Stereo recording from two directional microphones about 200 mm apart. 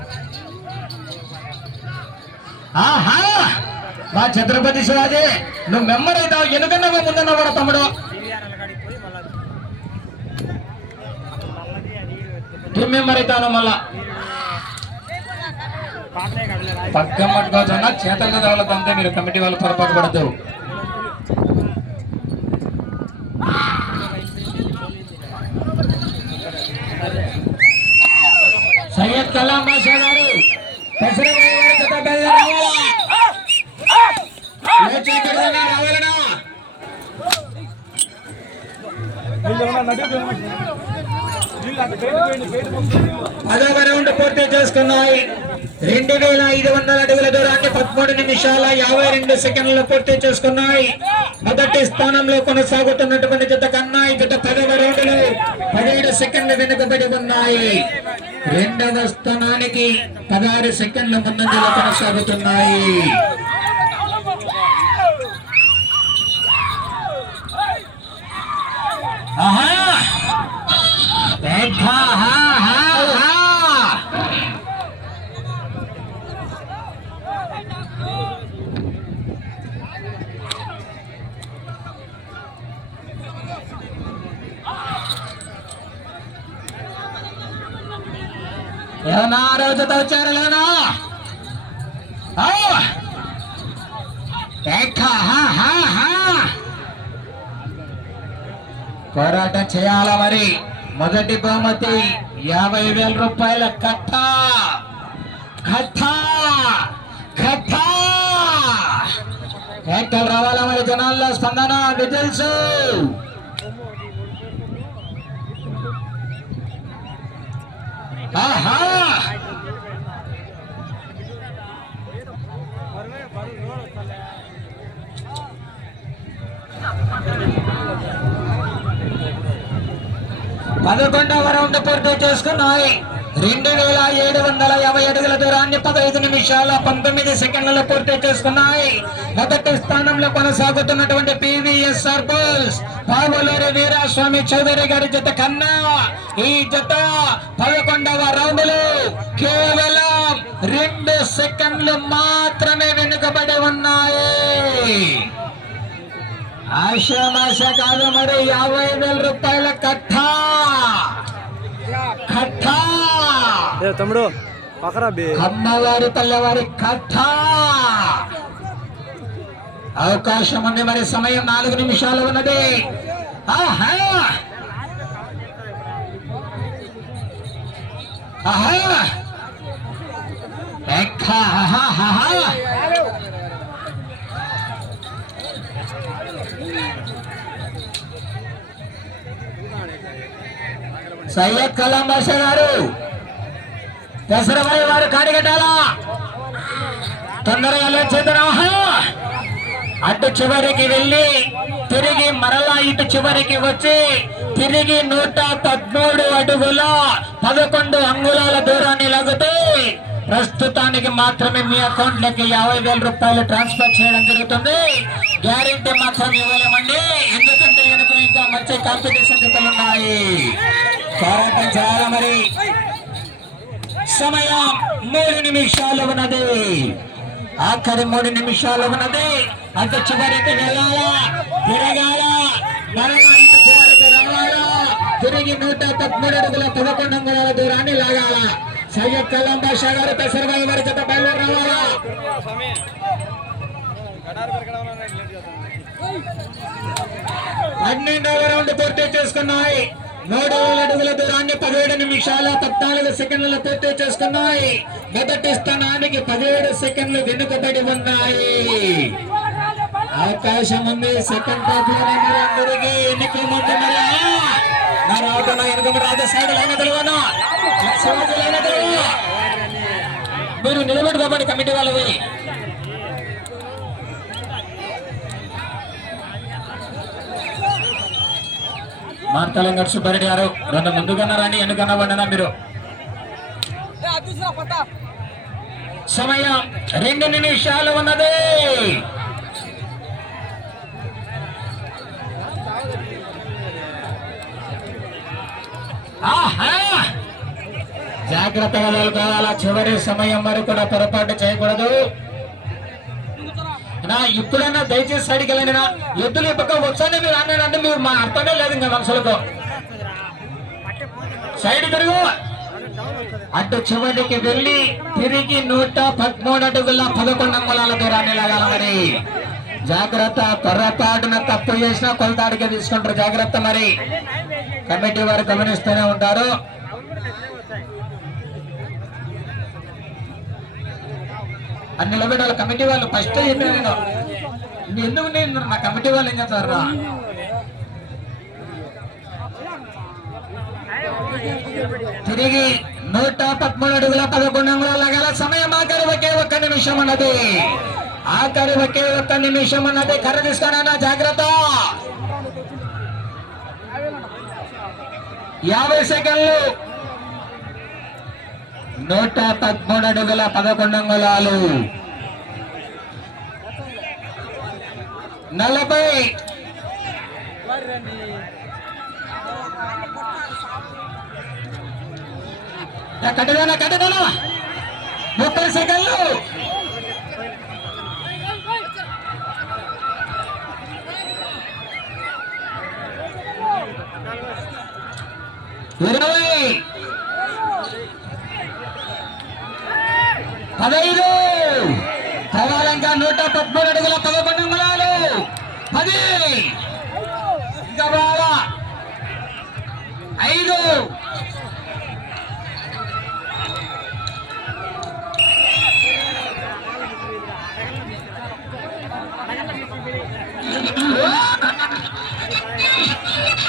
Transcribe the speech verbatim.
ఆ హా మా ఛత్రపతి శివాజీ నువ్వు మెమ్మరైతావు ఎనుకన్నావో ముందన్నా కూడా తమ్ముడు టీమ్ మెంబర్ అవుతాను మళ్ళా పక్కన పట్టుకోవచ్చు అన్న చేతలు తగలదు అంతే మీరు కమిటీ వాళ్ళు పొరపాటు పడద్దు సయ్యద్ కలాం బాషా గారు పదవ రౌండ్ పూర్తి చేసుకున్నాయి రెండు వేల ఐదు వందల అడుగుల దూరాన్ని పదమూడు నిమిషాల యాభై రెండు సెకండ్లు పూర్తి చేసుకున్నాయి మొదటి స్థానంలో కొనసాగుతున్నటువంటి జత కన్నా ఈ జత పదవ రౌండ్లు పదిహేడు సెకండ్లు వెనుకబడి ఉన్నాయి రెండవ స్థానానికి పదహారు సెకండ్ల ముందంజలో కొనసాగుతున్నాయి ఆహా ఏమన్నా రోజుతో వచ్చారు లేనా పోరాటం చేయాలా మరి మొదటి బహుమతి యాభై వేల రూపాయల కట్ట కట్ట కట్ట కట్టలు రావాలా మరి జనాల్లో స్పందన విజిల్స్ ఆహా పదకొండవ రౌండ్ పూర్తి చేసుకున్నాయి రెండు వేల ఏడు వందల యాభై అడుగుల దూరాన్ని పదహైదు నిమిషాల పంతొమ్మిది సెకండ్లలో పూర్తి చేసుకున్నాయి మొదటి స్థానంలో కొనసాగుతున్నటువంటి పివిఎస్ఆర్ బుల్స్ పావులూరి వీరాస్వామి చౌదరి గారి జత కన్నా ఈ జత పదకొండవ రౌండ్లు కేవలం రెండు సెకండ్లు మాత్రమే వెనుకబడి ఉన్నాయి ఆశామాష కాదు మరి యాభై వేల రూపాయల కట్ట కట్ట తమ్ముడు అమ్మవారి తల్లవారి కట్ట అవకాశం ఉంది మరి సమయం నాలుగు నిమిషాలు ఉన్నది ఆహా ఆహా సయ్యద్ కలాం బాషా గారు దసరాబాయి వారు కాడిగట్టాలా తొందరగా లేచేద్దాం అటు చివరికి వెళ్ళి తిరిగి మరలా ఇటు చివరికి వచ్చి తిరిగి నూట పదమూడు అడుగుల పదకొండు అంగుళాల దూరాన్ని లాగితే ప్రస్తుతానికి మాత్రమే మీ అకౌంట్ లకి యాభై వేల రూపాయలు ట్రాన్స్ఫర్ చేయడం జరుగుతుంది గ్యారెంటీ మాత్రం ఇవ్వలేమండి ఎందుకంటే వెనుక ఇంకా మంచి కాంపిటీషన్ జతలు ఉన్నాయి పోరాటం చేయాలి మరి సమయం మూడు నిమిషాలు ఉన్నది. ఆఖరి మూడు నిమిషాలు ఉన్నది. అటు చివరికి వెళ్ళాలా, తిరగాల, ఇటు చివరికి రావాలా, తిరిగి నూట పదమూడు అడుగుల పదకొండు అంగుళాల దూరాన్ని లాగాల. సయ్యద్ కలాం బాషా గారు పెసరగాయ వారి చేత బయలు రావాలా. పన్నెండవ రౌండ్ పూర్తి చేసుకున్నాయి. మూడు వేల అడుగుల దూరాన్ని పదిహేడు నిమిషాల పద్నాలుగు సెకండ్ల పూర్తి చేసుకున్నాయి. మొదటి స్థానానికి పదిహేడు సెకండ్లు వెనుకబడి ఉన్నాయి. అవకాశం ఉంది సెకండ్ టాప్ లోనే మరి అందరికి ఎన్నికల ముందు మరి మరి అవుతున్నా ఎనుక రాజు సైడ్ లైన్ తెలుగునా మీరు నిలబెట్టుకోబడి కమిటీ వాళ్ళవి. మార్తలంగ సుబ్బారెడ్డి గారు రెండు ముందుకన్నా రండి, ఎన్నుకన్నా పడినా మీరు. సమయం రెండు నిమిషాలు ఉన్నది. జాగ్రత్తగా వెళ్ళాలా. చివరి సమయం వరకు కూడా పొరపాటు చేయకూడదు. నా ఇప్పుడైనా దయచేసి సైడ్కి వెళ్ళండి. నా ఎద్దులు ఇప్పక వచ్చానే మీరు అన్నానంటే మీరు మా అర్థమే లేదు ఇంకా మనుషులకు. సైడ్ తిరుగు. అటు చివరికి వెళ్ళి తిరిగి నూట పదమూడు అడుగుల పదకొండు అంగుళాల దూరాన్ని లాగాల. మరి జాగ్రత్త, పొరపాటున తప్పు చేసినా కొలతాడికే తీసుకుంటారు. జాగ్రత్త. మరి కమిటీ వారు గమనిస్తూనే ఉంటారు. అన్ని నిలబెట్టాలి కమిటీ వాళ్ళు. ఫస్ట్ చెప్పాను నేను ఎందుకు నేను నా కమిటీ వాళ్ళు ఏం చేస్తారా. తిరిగి నూట పదమూడు అడుగుల పదకొండు అంగుళాల గల సమయం. ఆఖరి ఒకే ఒక్క నిమిషం అన్నది. ఆఖరి ఒకే ఒక్క నిమిషం అన్నది. కర్ర తీసుకున్నా జాగ్రత్త. యాభై సెకండ్లు. నూట పదమూడు అడుగుల పదకొండు అంగుళాలు. నలభై కట్టదానా కట్టదానా ముప్పై సెకండ్లు. ఇరవై పదహైదు సవాలంగా నూట పదమూడు అడుగుల పదకొండు అంగుళాలు. పది ఇంకా బాగా ఐదు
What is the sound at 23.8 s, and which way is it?
Music, 10° left (ahead or behind).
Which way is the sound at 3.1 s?
40° left (ahead or behind).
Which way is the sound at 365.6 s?
20° left (ahead or behind).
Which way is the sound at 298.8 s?
15° left (ahead or behind).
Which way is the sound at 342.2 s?
20° left (ahead or behind).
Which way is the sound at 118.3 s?
20° left (ahead or behind).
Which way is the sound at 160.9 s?
15° left (ahead or behind).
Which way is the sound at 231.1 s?
40° right (ahead or behind).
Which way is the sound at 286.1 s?
10° left (ahead or behind).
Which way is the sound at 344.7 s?
20° left (ahead or behind).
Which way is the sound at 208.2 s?
35° left (ahead or behind).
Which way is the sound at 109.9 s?
20° left (ahead or behind).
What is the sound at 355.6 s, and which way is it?
A man's voice, 20° left (ahead or behind).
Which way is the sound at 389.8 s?
20° left (ahead or behind).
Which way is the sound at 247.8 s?
60° right (ahead or behind).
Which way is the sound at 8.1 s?
20° left (ahead or behind).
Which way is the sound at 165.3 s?
20° left (ahead or behind).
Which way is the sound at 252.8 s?
50° right (ahead or behind).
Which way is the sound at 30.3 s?
60° left (ahead or behind).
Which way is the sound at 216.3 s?
Centre (ahead or behind).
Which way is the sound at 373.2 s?
20° left (ahead or behind).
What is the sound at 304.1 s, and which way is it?
A man's voice, 15° left (ahead or behind).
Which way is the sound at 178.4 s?
20° left (ahead or behind).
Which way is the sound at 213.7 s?
40° left (ahead or behind).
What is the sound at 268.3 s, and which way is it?
A man's voice, 20° left (ahead or behind).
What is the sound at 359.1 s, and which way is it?
A man's voice, 20° left (ahead or behind).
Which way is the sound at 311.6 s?
15° left (ahead or behind).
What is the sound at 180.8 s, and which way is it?
A man's voice, 20° left (ahead or behind).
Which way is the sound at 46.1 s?
55° right (ahead or behind).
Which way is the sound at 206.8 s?
10° left (ahead or behind).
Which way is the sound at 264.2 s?
30° right (ahead or behind).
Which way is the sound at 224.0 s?
10° left (ahead or behind).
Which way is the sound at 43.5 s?
55° right (ahead or behind).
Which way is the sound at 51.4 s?
55° right (ahead or behind).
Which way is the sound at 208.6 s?
10° left (ahead or behind).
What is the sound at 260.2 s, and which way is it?
Speech, 50° right (ahead or behind).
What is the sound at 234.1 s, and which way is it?
A man's voice, 50° right (ahead or behind).